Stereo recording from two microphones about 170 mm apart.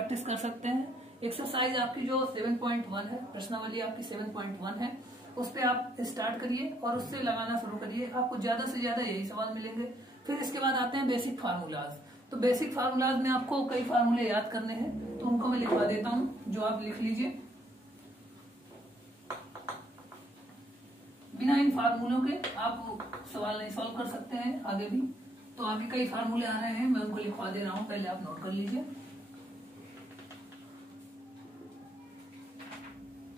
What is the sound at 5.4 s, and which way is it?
A woman's voice, 20° right (ahead or behind).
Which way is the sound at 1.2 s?
30° right (ahead or behind).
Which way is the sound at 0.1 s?
45° right (ahead or behind).